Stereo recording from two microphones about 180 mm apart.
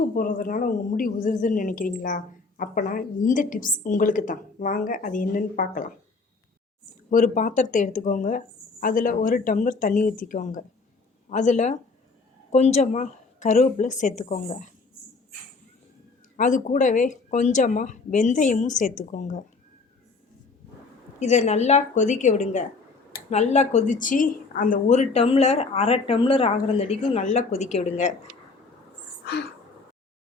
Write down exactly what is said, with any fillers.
போடுறதுனால உங்கள் முடி உதிருதுன்னு நினைக்கிறீங்களா? அப்போனா இந்த டிப்ஸ் உங்களுக்கு தான். வாங்க அது என்னன்னு பார்க்கலாம். ஒரு பாத்திரத்தை எடுத்துக்கோங்க. அதில் ஒரு டம்ளர் தண்ணி ஊற்றிக்கோங்க. அதில் கொஞ்சமாக கருவேப்பிலை சேர்த்துக்கோங்க. அது கூடவே கொஞ்சமாக வெந்தயமும் சேர்த்துக்கோங்க. இதை நல்லா கொதிக்க விடுங்க. நல்லா கொதித்து அந்த ஒரு டம்ளர் அரை டம்ளர் ஆகிறந்தடிக்கும் நல்லா கொதிக்க விடுங்க.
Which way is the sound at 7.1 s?
45° left (ahead or behind).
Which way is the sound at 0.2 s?
50° left (ahead or behind).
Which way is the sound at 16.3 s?
45° left (ahead or behind).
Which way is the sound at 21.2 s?
40° left (ahead or behind).